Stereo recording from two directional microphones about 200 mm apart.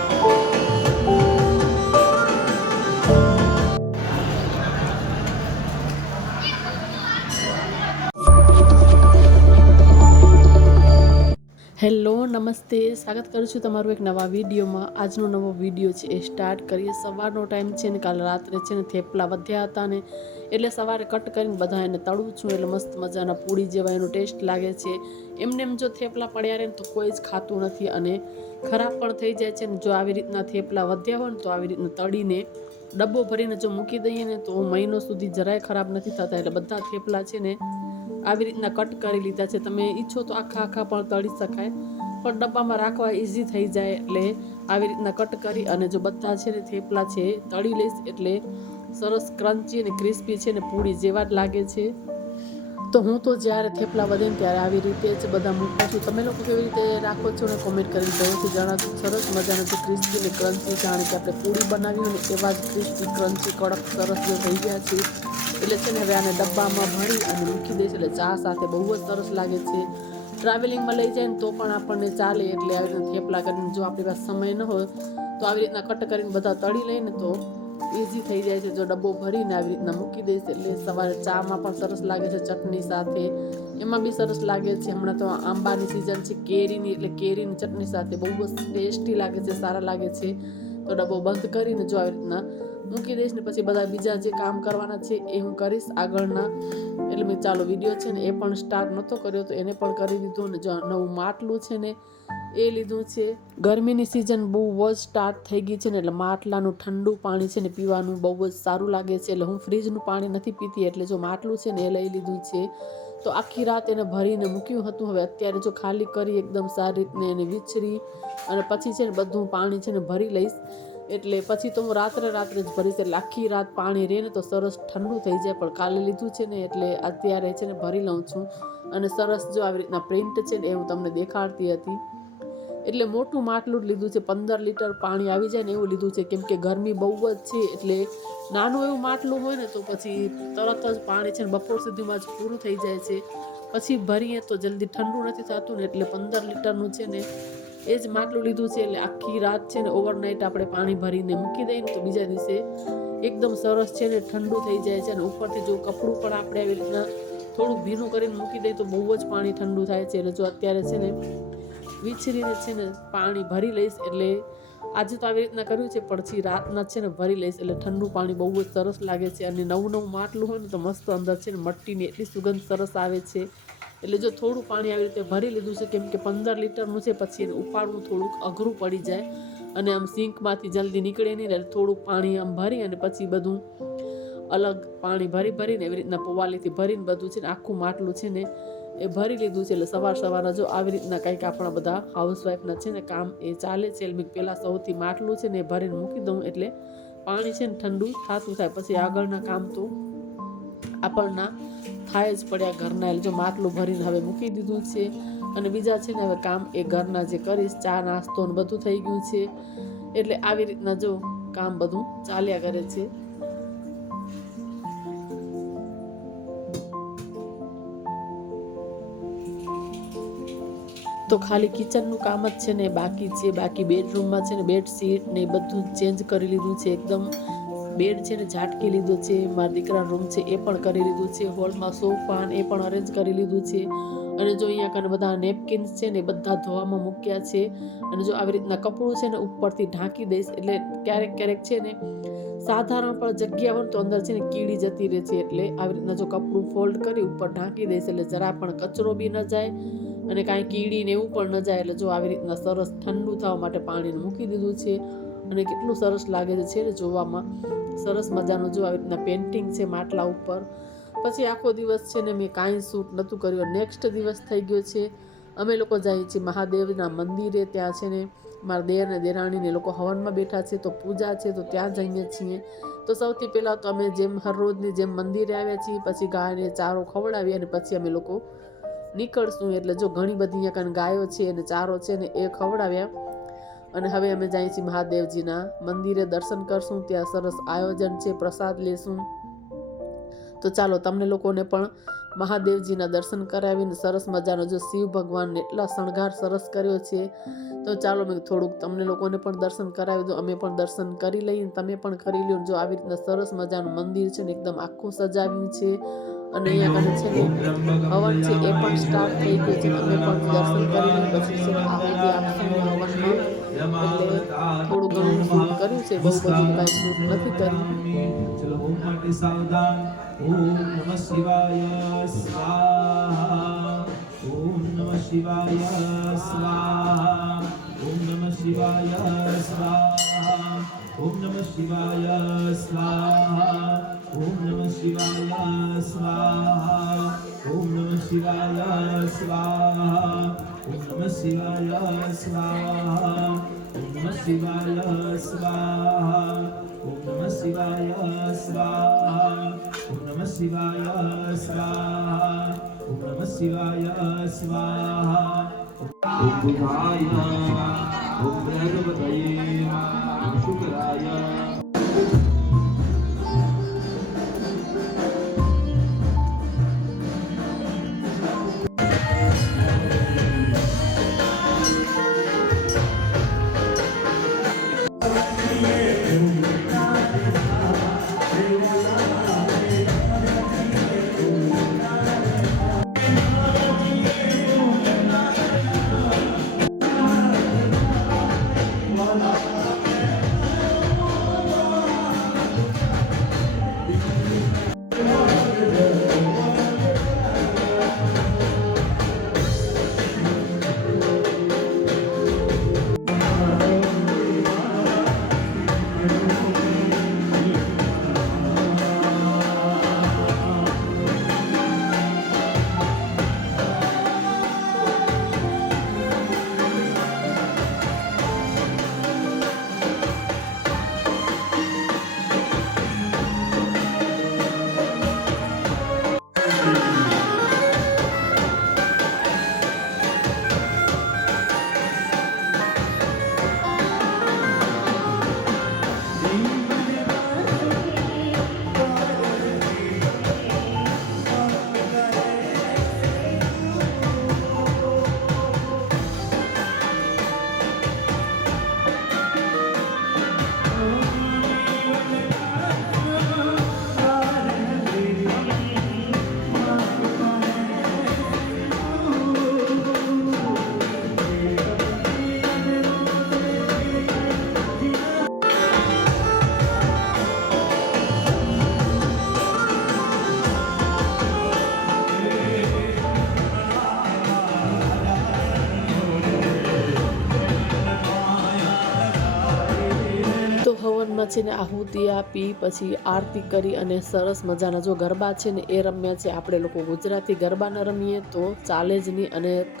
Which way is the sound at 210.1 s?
35° left (ahead or behind).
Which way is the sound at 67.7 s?
25° left (ahead or behind).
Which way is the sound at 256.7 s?
25° left (ahead or behind).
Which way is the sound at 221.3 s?
35° left (ahead or behind).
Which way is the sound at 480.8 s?
30° left (ahead or behind).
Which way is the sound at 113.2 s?
25° left (ahead or behind).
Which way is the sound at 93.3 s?
25° left (ahead or behind).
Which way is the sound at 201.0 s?
35° left (ahead or behind).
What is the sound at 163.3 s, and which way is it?
A woman's voice, 30° left (ahead or behind).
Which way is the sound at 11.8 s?
35° left (ahead or behind).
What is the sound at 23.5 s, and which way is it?
Speech, 35° left (ahead or behind).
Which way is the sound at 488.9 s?
30° left (ahead or behind).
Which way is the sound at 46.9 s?
35° left (ahead or behind).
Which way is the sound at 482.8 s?
30° left (ahead or behind).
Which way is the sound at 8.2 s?
Centre (ahead or behind).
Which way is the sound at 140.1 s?
40° left (ahead or behind).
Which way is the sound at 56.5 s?
25° left (ahead or behind).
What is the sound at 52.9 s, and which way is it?
A woman's voice, 25° left (ahead or behind).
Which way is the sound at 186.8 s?
30° left (ahead or behind).